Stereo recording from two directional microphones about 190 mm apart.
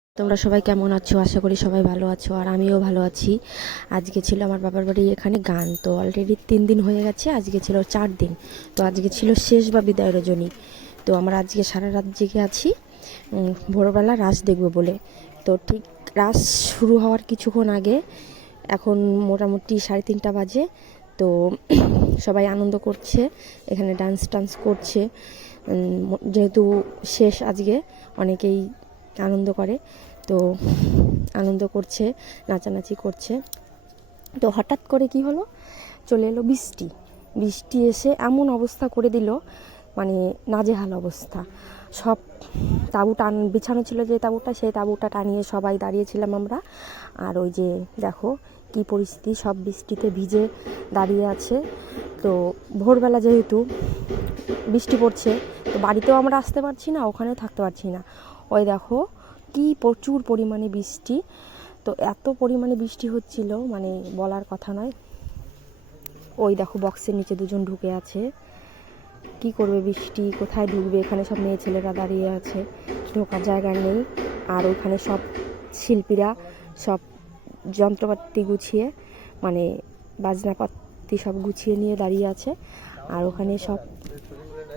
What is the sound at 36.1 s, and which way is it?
Speech, 15° right (ahead or behind).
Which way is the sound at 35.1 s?
20° right (ahead or behind).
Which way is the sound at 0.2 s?
45° right (ahead or behind).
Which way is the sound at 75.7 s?
15° right (ahead or behind).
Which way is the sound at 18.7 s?
35° right (ahead or behind).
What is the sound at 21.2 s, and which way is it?
Speech, 35° right (ahead or behind).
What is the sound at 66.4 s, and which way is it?
A woman's voice, 15° right (ahead or behind).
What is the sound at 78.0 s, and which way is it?
A woman's voice, 25° right (ahead or behind).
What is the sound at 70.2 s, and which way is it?
A woman's voice, 20° right (ahead or behind).